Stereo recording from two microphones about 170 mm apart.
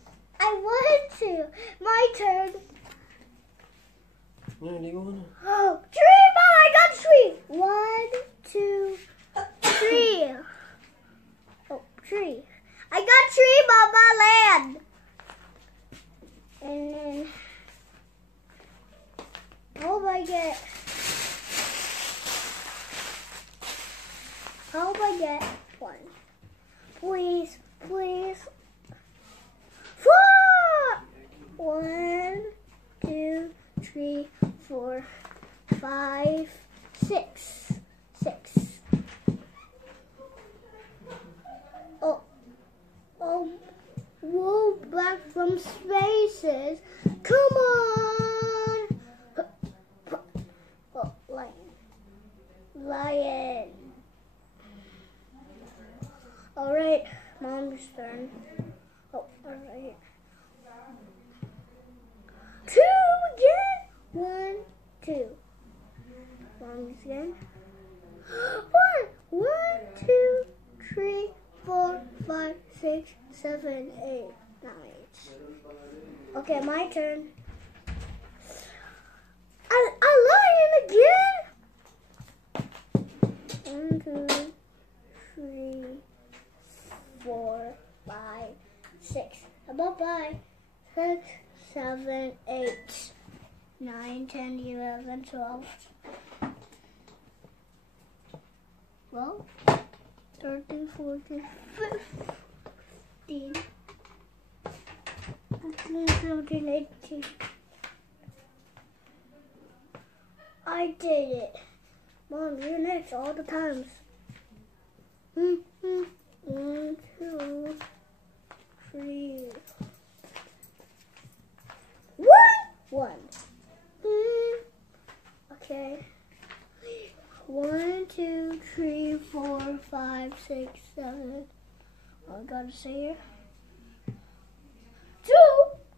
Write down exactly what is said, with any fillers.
I want to. My turn. No, do you want to? Oh, tree, Mom, I got a tree. One, two, three. Oh, tree. I got tree, Mama, land. And then, how do I get, how do I get one? Please, please. Four! One, two, three, four, five, six. Six. Oh, oh, whoa, back from spaces. Come on. Oh, lion. Lion. All right, Mom's turn. Oh, all right. Two again. One, two. Mom's again. One, one, two, three, four, five, six, seven, eight, nine. Okay, my turn. I, I lion again. One, two, three, four, five, six. Bye bye. Six, seven, eight, nine, ten, eleven, twelve. Well, thirteen, fourteen, fifteen, sixteen, seventeen, eighteen. I did it. Mom, you're next all the times. Mm-hmm. One, two, three. One! One. Mm. Okay. One, two, three, four, five, six, seven. Oh, I gotta say it. Two.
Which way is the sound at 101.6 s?
5° left (ahead or behind).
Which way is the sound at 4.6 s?
30° left (ahead or behind).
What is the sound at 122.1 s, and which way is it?
Hiccup, 20° left (ahead or behind).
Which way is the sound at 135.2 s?
25° left (ahead or behind).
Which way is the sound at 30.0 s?
15° left (ahead or behind).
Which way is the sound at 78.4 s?
10° left (ahead or behind).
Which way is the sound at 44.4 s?
20° left (ahead or behind).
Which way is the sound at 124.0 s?
20° left (ahead or behind).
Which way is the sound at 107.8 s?
40° right (ahead or behind).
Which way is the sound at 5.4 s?
10° left (ahead or behind).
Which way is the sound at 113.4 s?
15° left (ahead or behind).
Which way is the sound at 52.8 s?
20° left (ahead or behind).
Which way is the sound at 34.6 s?
15° left (ahead or behind).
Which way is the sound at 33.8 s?
15° left (ahead or behind).